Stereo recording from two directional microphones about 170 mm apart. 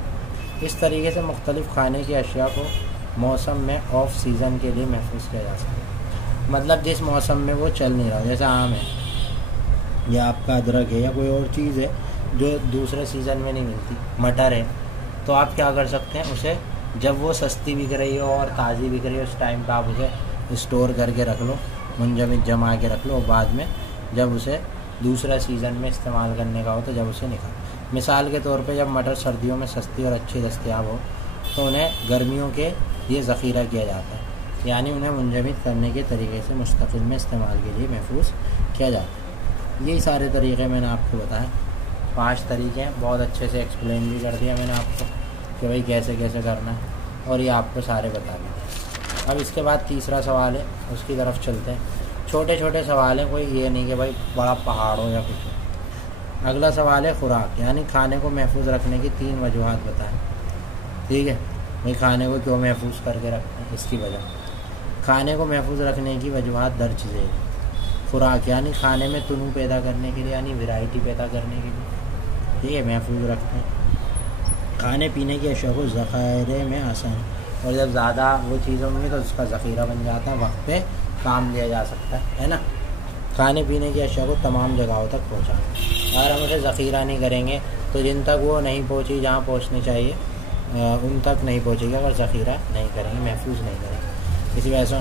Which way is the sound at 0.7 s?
35° left (ahead or behind).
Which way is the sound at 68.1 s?
45° left (ahead or behind).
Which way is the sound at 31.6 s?
35° left (ahead or behind).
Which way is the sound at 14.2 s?
40° left (ahead or behind).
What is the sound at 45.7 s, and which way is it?
Speech, 35° left (ahead or behind).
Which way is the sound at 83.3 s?
30° left (ahead or behind).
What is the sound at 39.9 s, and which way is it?
Speech, 45° left (ahead or behind).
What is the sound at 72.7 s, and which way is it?
Speech, 40° left (ahead or behind).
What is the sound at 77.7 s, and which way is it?
Speech, 20° left (ahead or behind).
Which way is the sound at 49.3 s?
30° left (ahead or behind).